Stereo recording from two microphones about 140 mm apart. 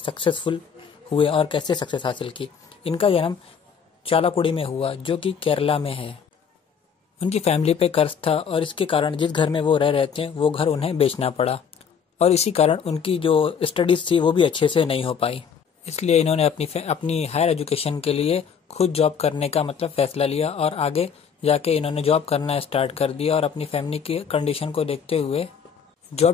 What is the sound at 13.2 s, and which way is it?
Speech, 40° left (ahead or behind).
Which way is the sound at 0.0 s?
35° left (ahead or behind).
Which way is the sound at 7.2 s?
50° left (ahead or behind).